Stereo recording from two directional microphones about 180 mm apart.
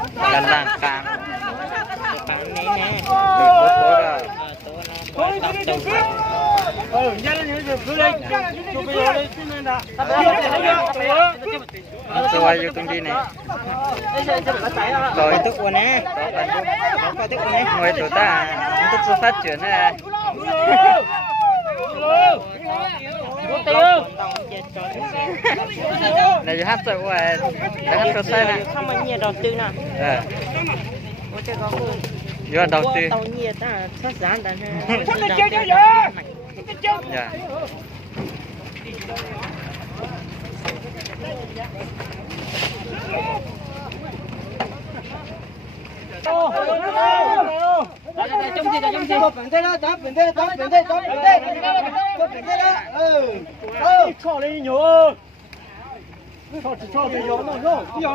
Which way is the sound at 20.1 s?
20° left (ahead or behind).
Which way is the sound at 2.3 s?
35° left (ahead or behind).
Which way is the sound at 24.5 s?
45° left (ahead or behind).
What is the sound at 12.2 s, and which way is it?
Speech, 15° left (ahead or behind).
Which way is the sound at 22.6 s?
60° left (ahead or behind).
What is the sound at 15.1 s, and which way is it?
Speech, 15° left (ahead or behind).